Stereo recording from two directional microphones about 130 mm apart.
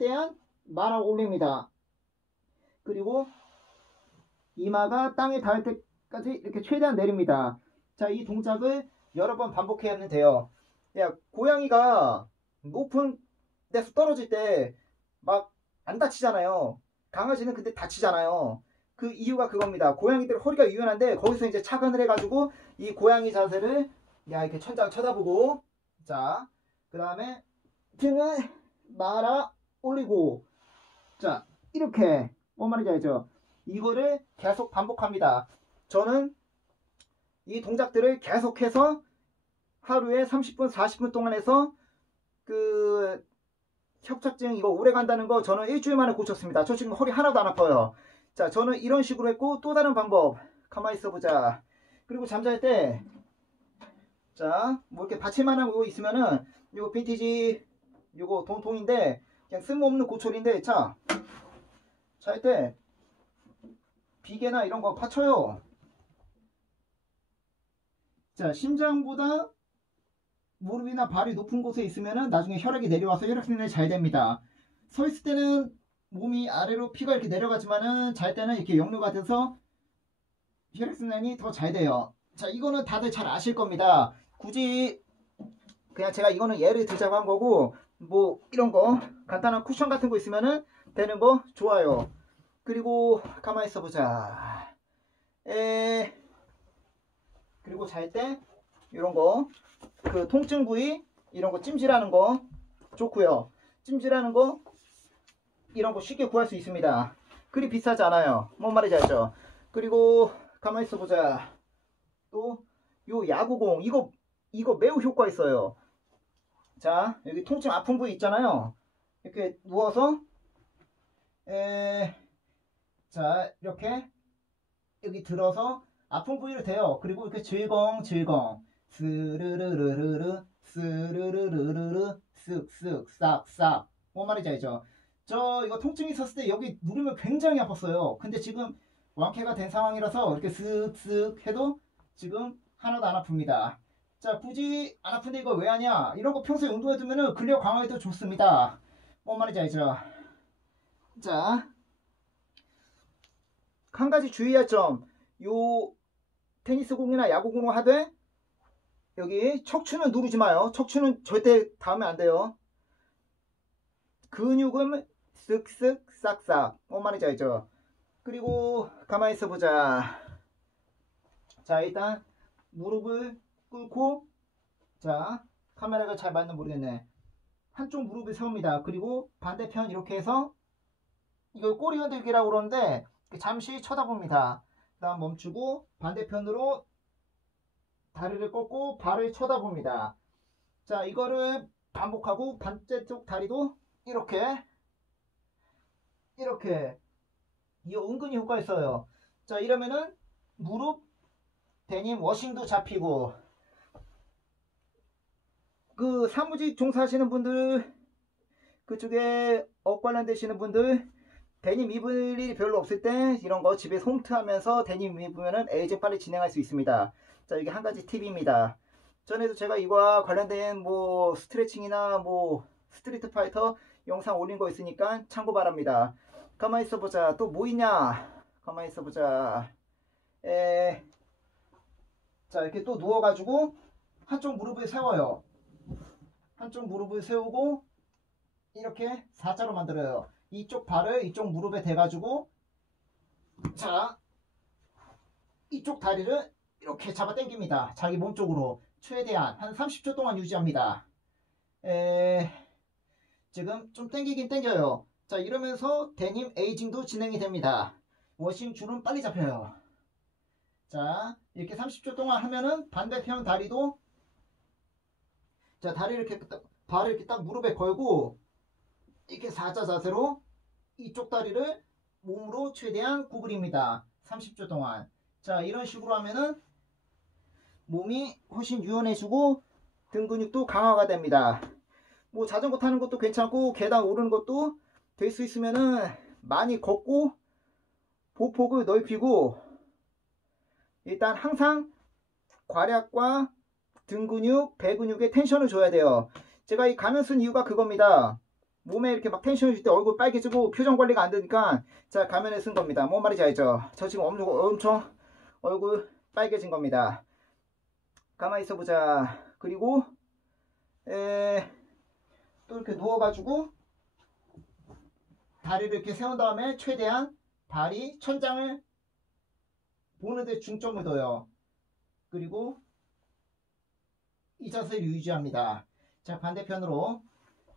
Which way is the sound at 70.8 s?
50° right (ahead or behind).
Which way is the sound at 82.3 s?
45° right (ahead or behind).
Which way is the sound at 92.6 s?
30° right (ahead or behind).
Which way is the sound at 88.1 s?
Centre (ahead or behind).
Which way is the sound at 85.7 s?
25° right (ahead or behind).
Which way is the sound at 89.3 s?
15° right (ahead or behind).